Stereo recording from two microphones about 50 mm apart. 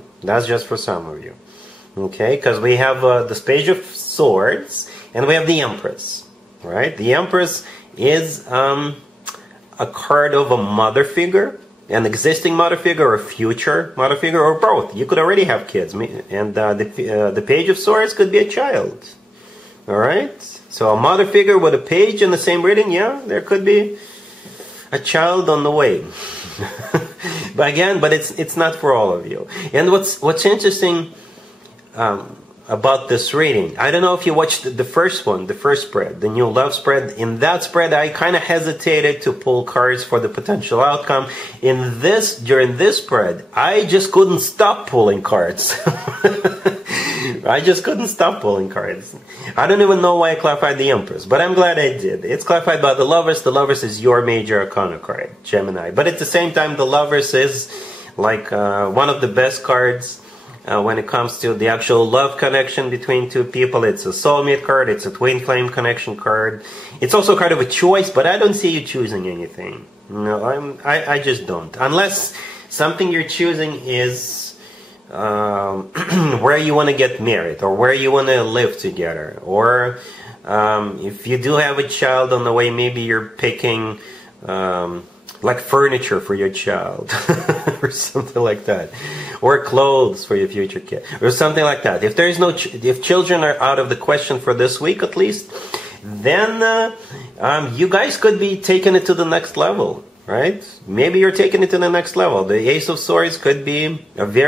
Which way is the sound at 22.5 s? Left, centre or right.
Centre.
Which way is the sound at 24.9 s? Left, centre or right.
Right.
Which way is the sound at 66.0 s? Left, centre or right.
Centre.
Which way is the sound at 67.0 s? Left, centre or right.
Right.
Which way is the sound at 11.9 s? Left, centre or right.
Right.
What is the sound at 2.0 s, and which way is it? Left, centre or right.
Speech, right.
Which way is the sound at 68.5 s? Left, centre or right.
Right.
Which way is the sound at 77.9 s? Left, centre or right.
Right.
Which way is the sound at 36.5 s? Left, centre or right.
Right.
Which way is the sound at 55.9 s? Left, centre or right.
Right.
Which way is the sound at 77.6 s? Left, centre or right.
Centre.